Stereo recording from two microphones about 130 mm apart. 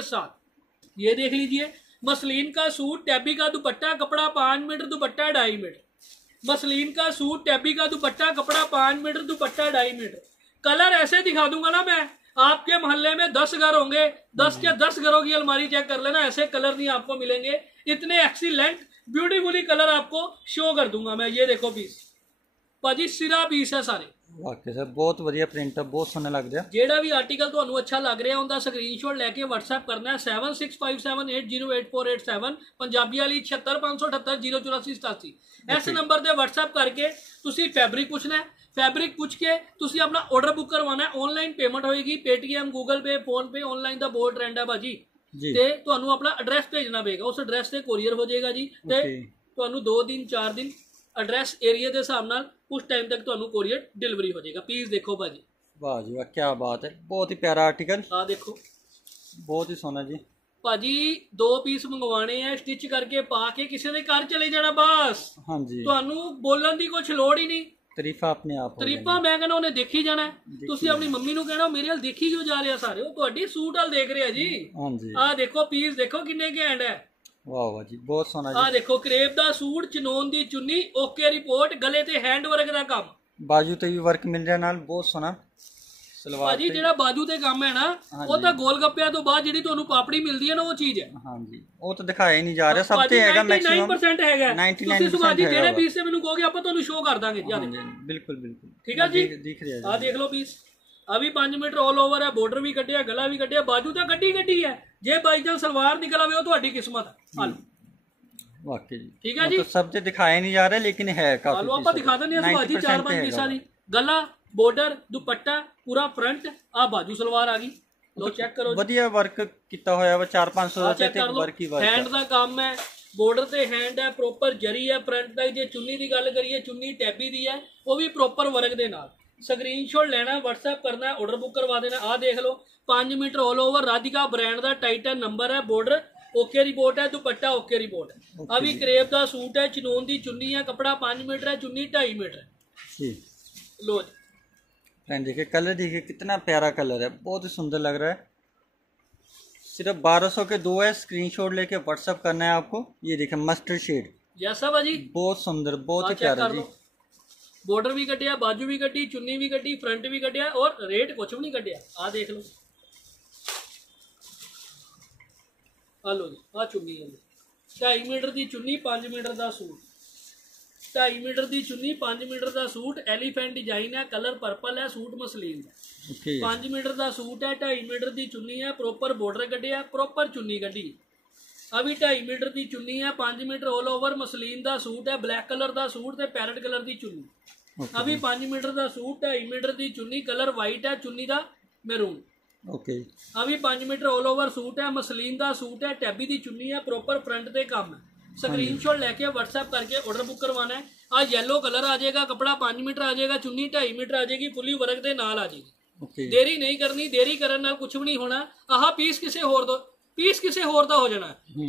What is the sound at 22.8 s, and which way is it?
Speech, centre (ahead or behind).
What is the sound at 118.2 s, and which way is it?
Speech, 10° left (ahead or behind).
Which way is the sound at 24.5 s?
20° left (ahead or behind).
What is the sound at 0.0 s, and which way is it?
A woman's voice, 5° left (ahead or behind).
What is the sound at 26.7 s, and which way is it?
Speech, centre (ahead or behind).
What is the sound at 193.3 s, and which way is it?
Speech, 10° left (ahead or behind).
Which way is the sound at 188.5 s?
15° left (ahead or behind).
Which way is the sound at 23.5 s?
5° left (ahead or behind).